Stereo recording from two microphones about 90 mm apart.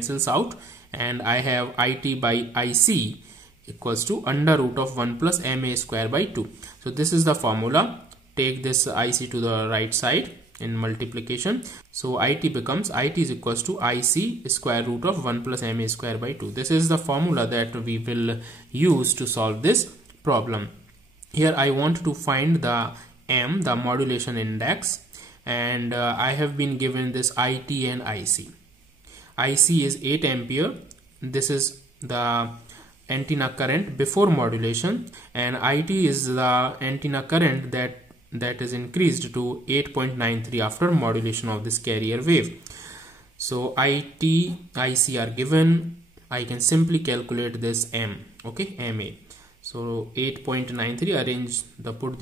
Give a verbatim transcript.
cancels out, and I have I T by I C equals to under root of one plus M A square by two. So this is the formula. Take this I C to the right side in multiplication. So I T becomes I T is equals to I C square root of one plus M A square by two. This is the formula that we will use to solve this problem. Here I want to find the M, the modulation index, and uh, I have been given this I T and I C. I C is eight ampere. This is the antenna current before modulation, and I T is the antenna current that that is increased to eight point nine three after modulation of this carrier wave. So I T, I C are given. I can simply calculate this M, okay, M A. So eight point nine three, arrange the put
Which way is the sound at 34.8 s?
25° right (ahead or behind).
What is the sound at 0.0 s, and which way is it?
Speech, 30° right (ahead or behind).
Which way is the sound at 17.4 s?
30° right (ahead or behind).